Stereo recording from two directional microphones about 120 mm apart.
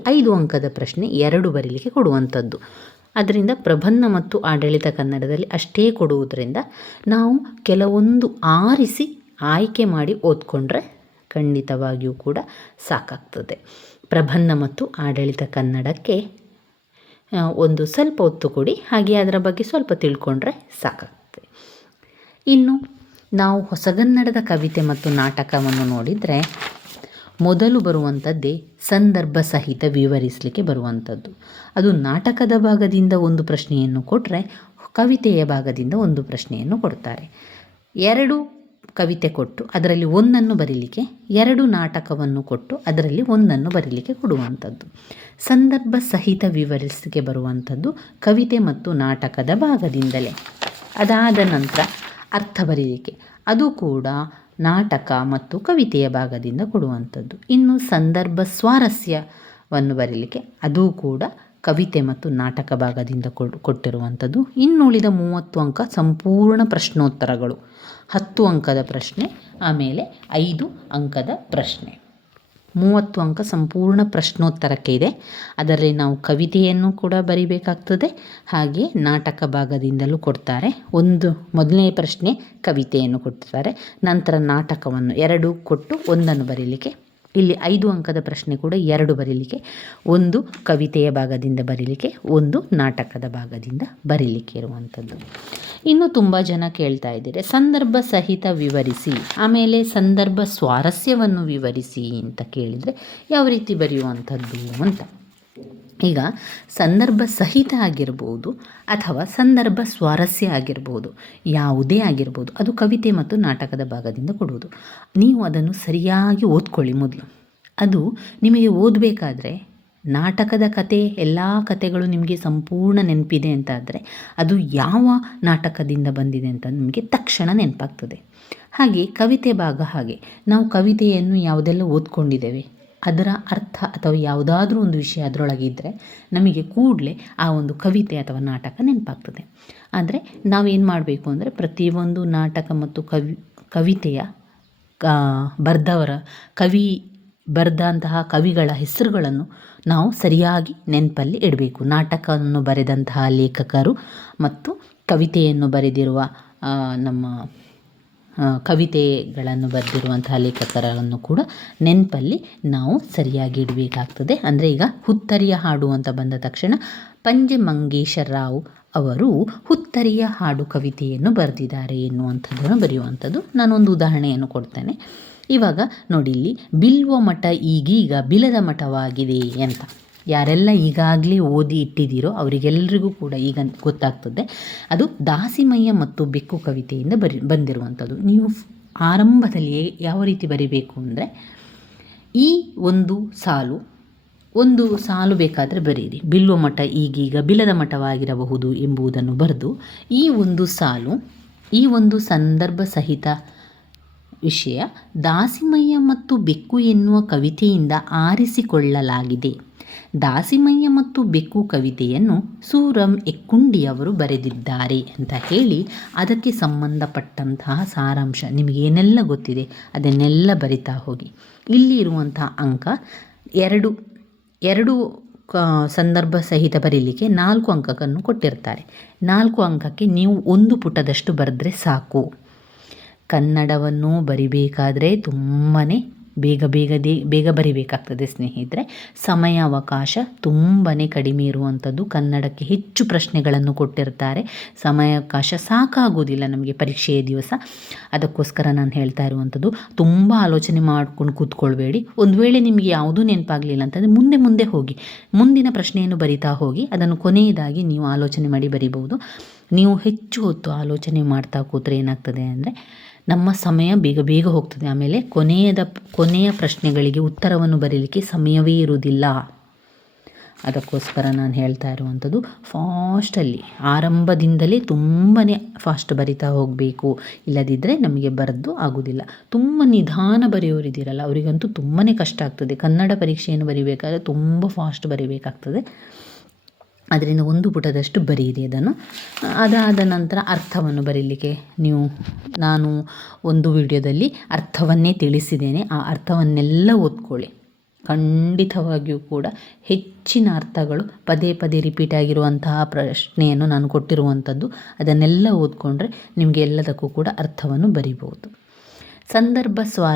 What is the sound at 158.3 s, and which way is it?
A woman's voice, 25° left (ahead or behind).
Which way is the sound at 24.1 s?
20° left (ahead or behind).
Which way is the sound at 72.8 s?
25° left (ahead or behind).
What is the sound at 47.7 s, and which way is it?
Speech, 25° left (ahead or behind).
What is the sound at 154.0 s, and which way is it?
A woman's voice, 20° left (ahead or behind).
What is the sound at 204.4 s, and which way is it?
A woman's voice, 40° left (ahead or behind).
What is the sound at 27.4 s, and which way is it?
A woman's voice, 30° left (ahead or behind).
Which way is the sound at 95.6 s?
30° left (ahead or behind).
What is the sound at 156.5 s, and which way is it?
Speech, 10° left (ahead or behind).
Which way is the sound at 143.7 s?
10° left (ahead or behind).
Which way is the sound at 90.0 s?
5° left (ahead or behind).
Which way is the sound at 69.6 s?
40° left (ahead or behind).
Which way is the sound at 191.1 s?
25° left (ahead or behind).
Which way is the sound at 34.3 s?
20° left (ahead or behind).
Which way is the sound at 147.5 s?
15° left (ahead or behind).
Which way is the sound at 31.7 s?
25° left (ahead or behind).